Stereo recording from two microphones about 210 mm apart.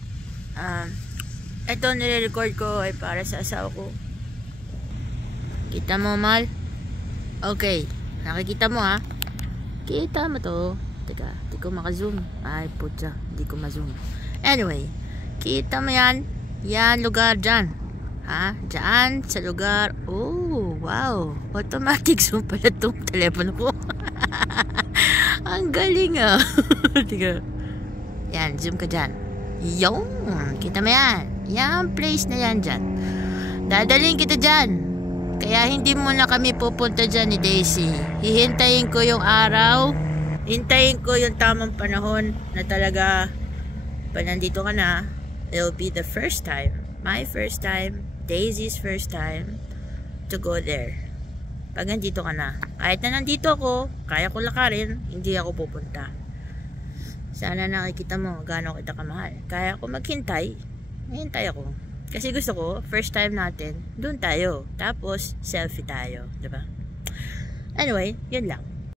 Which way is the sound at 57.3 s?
15° right (ahead or behind).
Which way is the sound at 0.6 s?
10° right (ahead or behind).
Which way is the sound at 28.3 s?
15° right (ahead or behind).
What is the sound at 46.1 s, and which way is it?
Speech, 10° right (ahead or behind).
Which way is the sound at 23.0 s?
10° right (ahead or behind).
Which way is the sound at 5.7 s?
25° right (ahead or behind).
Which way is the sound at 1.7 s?
5° right (ahead or behind).